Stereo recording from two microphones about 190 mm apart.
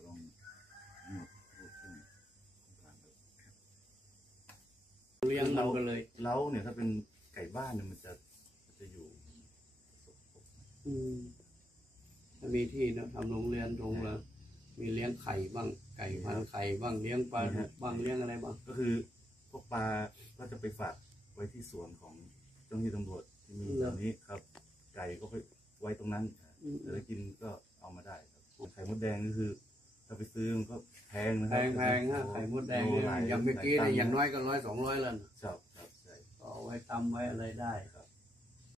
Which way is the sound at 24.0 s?
5° left (ahead or behind).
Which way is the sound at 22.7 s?
5° left (ahead or behind).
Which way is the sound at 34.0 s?
25° right (ahead or behind).